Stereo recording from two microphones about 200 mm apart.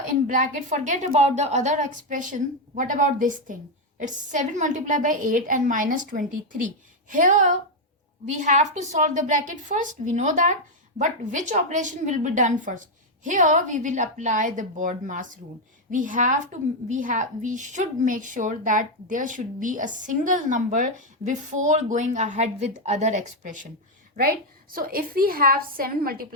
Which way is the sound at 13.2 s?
40° right (ahead or behind).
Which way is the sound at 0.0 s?
40° right (ahead or behind).